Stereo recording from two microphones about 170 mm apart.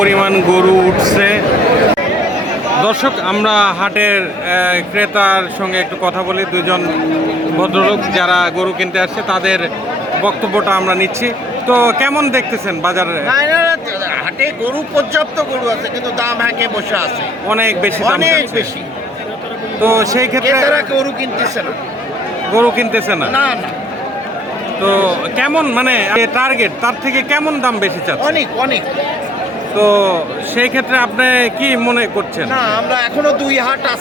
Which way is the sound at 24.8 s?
10° right (ahead or behind).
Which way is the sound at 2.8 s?
5° right (ahead or behind).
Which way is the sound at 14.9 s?
15° right (ahead or behind).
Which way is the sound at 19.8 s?
15° right (ahead or behind).